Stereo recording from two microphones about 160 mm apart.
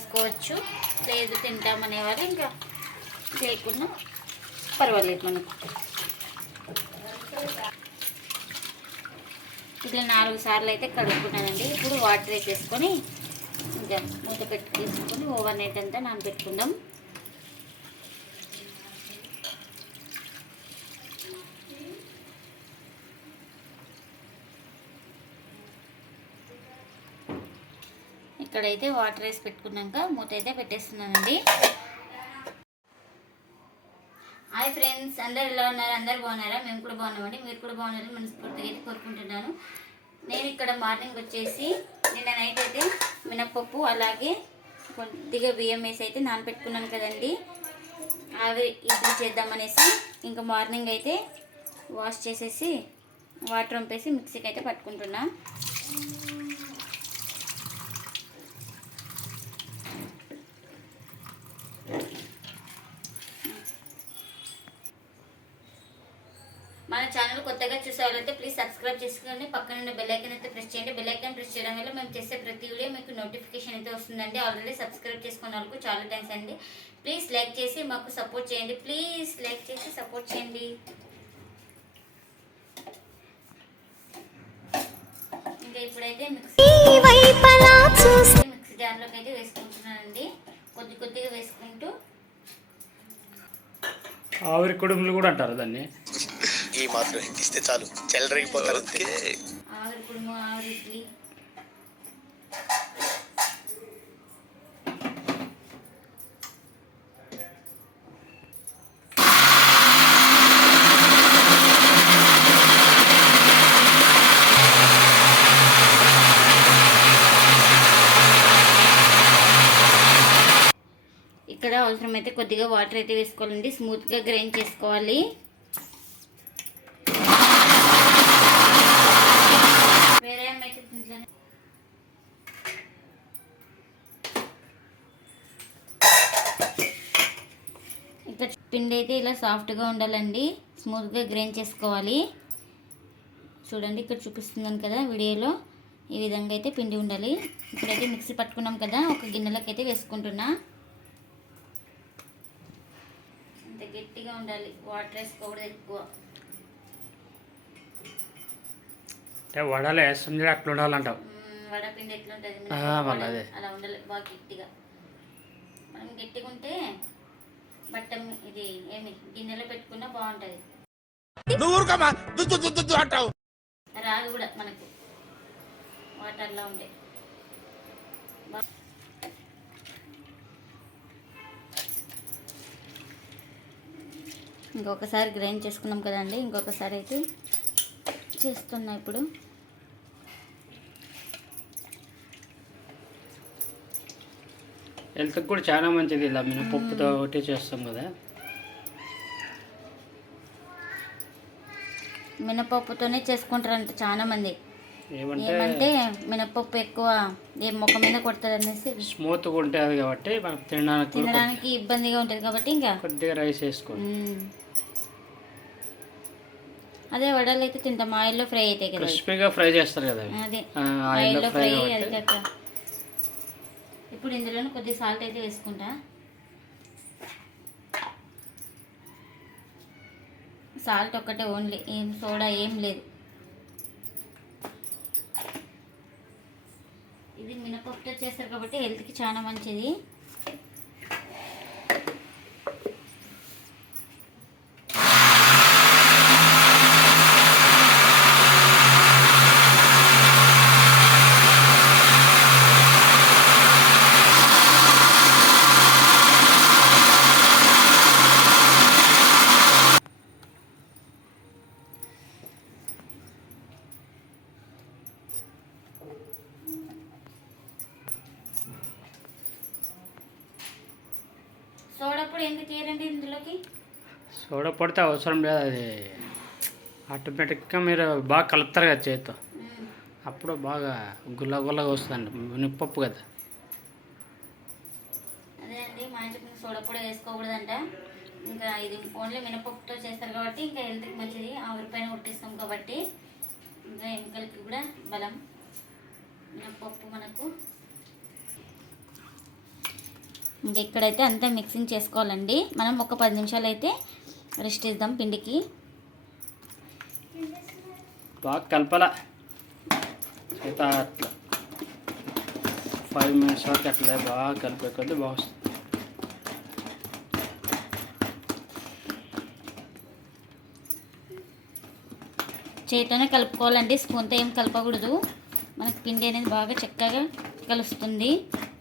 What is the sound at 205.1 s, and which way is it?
Speech, 5° right (ahead or behind).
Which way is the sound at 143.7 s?
40° left (ahead or behind).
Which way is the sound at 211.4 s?
20° left (ahead or behind).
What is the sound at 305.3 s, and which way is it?
Speech, 30° left (ahead or behind).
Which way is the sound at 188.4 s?
20° left (ahead or behind).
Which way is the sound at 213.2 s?
5° right (ahead or behind).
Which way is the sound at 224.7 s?
35° left (ahead or behind).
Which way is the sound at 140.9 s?
35° left (ahead or behind).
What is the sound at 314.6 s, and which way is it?
Speech, centre (ahead or behind).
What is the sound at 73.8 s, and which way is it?
A woman's voice, 5° right (ahead or behind).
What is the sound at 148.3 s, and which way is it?
A woman's voice, 25° left (ahead or behind).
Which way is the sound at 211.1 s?
20° left (ahead or behind).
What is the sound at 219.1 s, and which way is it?
Speech, 5° right (ahead or behind).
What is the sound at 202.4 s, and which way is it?
A woman's voice, 20° left (ahead or behind).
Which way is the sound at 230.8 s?
20° left (ahead or behind).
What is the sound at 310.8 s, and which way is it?
Speech, centre (ahead or behind).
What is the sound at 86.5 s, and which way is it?
Music, centre (ahead or behind).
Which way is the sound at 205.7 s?
20° left (ahead or behind).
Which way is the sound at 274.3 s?
20° right (ahead or behind).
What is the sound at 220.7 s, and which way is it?
Speech, 5° right (ahead or behind).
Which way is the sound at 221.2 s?
30° left (ahead or behind).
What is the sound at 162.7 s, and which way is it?
Speech, 20° right (ahead or behind).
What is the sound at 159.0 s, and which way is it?
Speech, 15° right (ahead or behind).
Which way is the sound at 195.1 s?
5° right (ahead or behind).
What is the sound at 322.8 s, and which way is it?
A woman's voice, 30° left (ahead or behind).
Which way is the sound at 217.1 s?
25° left (ahead or behind).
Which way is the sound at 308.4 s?
Centre (ahead or behind).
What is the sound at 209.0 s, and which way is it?
Speech, 5° right (ahead or behind).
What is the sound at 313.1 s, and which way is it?
Speech, 5° right (ahead or behind).